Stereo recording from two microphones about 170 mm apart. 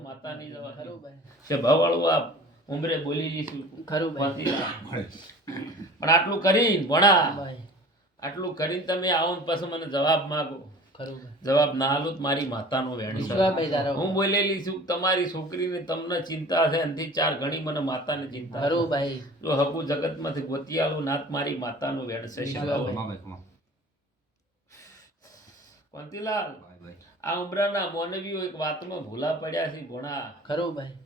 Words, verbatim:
માતાની દવા સભાવાળું આ ઉંમરે બોલી લઈશું ખરું પણ આટલું કરીને ભણા આટલું કરીને તમે આવો ને પછી મને જવાબ માગો જવાબ ના આલું મારી માતાનો વેણી હું બોલેલી છું તમારી છોકરીને તમને ચિંતા છે એનાથી ચાર ગણી મને માતાને ચિંતા જો હકુ જગતમાંથી ગોતી આલું નાથ મારી માતાનો વેણ છે કોંતીલાલ આ ઉમરાના મોનવીઓ એક વાતમાં ભૂલા પડ્યા છે ભણા ખરું ભાઈ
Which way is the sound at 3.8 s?
25° left (ahead or behind).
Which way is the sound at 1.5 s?
20° left (ahead or behind).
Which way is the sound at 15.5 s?
20° left (ahead or behind).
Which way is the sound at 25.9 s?
20° left (ahead or behind).